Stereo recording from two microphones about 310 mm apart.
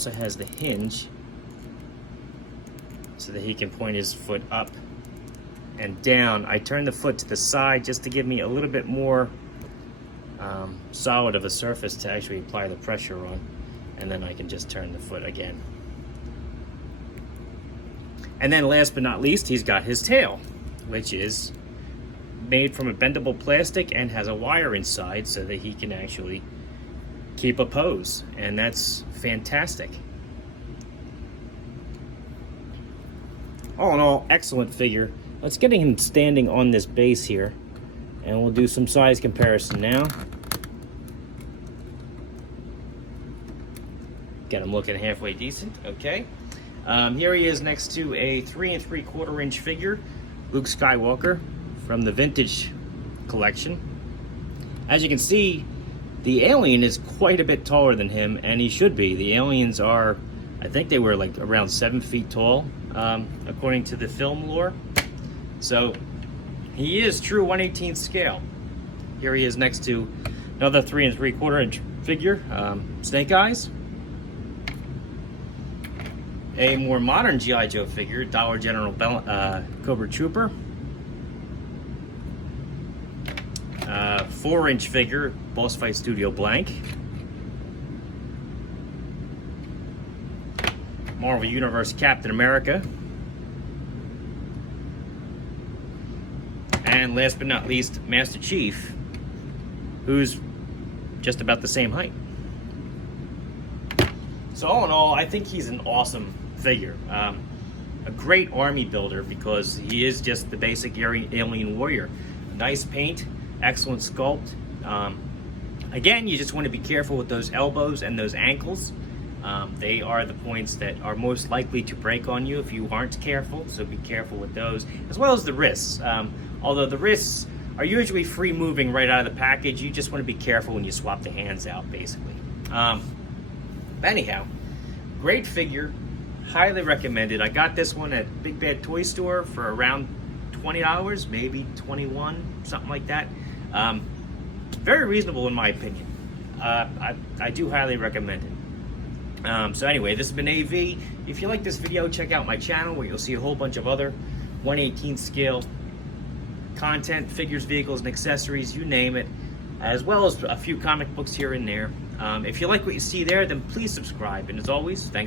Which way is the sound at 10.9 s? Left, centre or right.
Centre.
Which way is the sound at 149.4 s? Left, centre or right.
Centre.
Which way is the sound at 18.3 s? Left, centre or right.
Centre.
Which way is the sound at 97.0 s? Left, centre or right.
Centre.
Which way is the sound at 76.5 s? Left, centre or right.
Centre.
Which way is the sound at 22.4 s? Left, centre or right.
Centre.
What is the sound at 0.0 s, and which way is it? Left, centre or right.
Speech, centre.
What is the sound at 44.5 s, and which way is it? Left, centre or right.
Speech, centre.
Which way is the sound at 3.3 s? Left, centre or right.
Centre.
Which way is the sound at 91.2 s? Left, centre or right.
Centre.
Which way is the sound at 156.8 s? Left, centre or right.
Centre.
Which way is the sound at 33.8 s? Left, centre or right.
Centre.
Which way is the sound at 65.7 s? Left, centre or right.
Centre.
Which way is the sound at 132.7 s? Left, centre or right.
Centre.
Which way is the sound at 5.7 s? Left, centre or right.
Centre.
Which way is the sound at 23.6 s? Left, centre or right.
Centre.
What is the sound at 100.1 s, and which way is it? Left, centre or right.
Speech, centre.